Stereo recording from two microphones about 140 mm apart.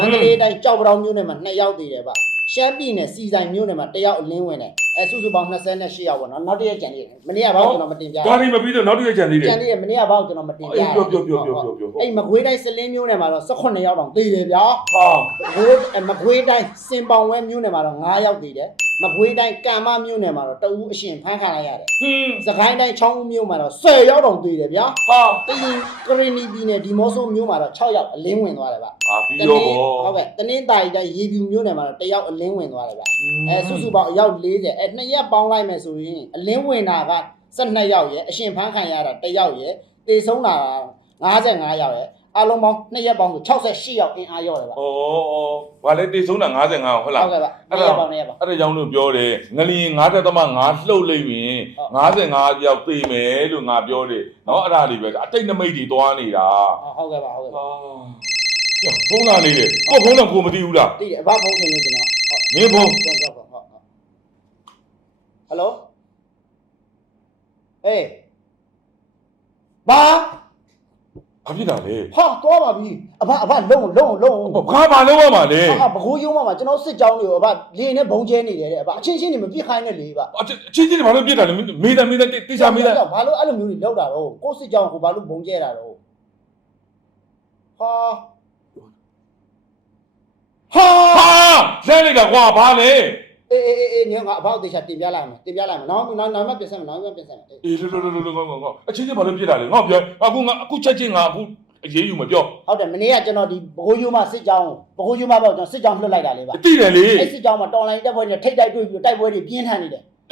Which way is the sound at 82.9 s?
40° left (ahead or behind).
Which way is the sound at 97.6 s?
40° right (ahead or behind).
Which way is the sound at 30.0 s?
40° left (ahead or behind).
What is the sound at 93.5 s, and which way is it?
Speech, 35° left (ahead or behind).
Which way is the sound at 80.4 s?
30° right (ahead or behind).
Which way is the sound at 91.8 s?
35° right (ahead or behind).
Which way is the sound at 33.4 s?
35° left (ahead or behind).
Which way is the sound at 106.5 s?
25° right (ahead or behind).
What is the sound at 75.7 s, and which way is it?
A man's voice, 25° left (ahead or behind).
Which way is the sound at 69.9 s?
35° left (ahead or behind).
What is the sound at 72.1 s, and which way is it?
Speech, 35° left (ahead or behind).